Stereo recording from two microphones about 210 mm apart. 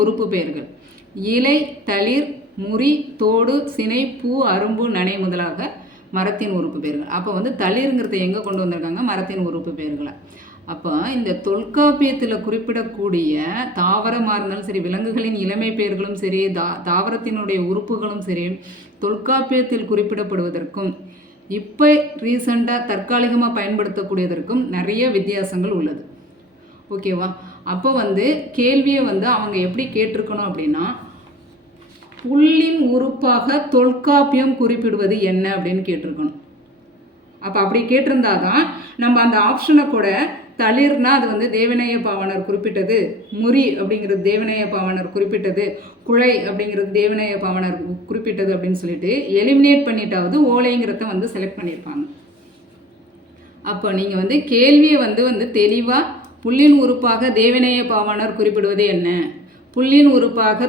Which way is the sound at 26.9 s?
40° right (ahead or behind).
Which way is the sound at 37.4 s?
45° right (ahead or behind).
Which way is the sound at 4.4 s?
45° right (ahead or behind).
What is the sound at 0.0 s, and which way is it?
Speech, 40° right (ahead or behind).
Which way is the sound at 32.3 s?
40° right (ahead or behind).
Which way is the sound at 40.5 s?
40° right (ahead or behind).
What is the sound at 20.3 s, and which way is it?
A woman's voice, 40° right (ahead or behind).